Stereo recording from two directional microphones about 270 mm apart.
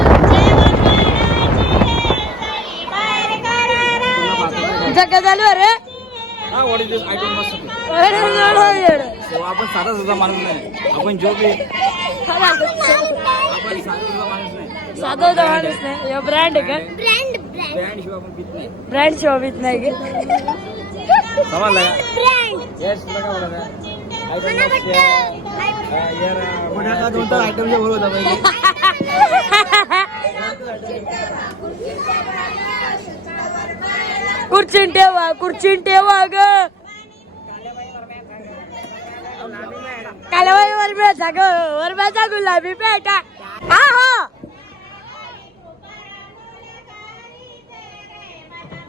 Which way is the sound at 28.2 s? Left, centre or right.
Centre.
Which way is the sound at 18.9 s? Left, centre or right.
Centre.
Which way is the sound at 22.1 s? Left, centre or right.
Right.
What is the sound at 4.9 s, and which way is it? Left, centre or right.
Music, centre.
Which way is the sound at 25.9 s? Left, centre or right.
Left.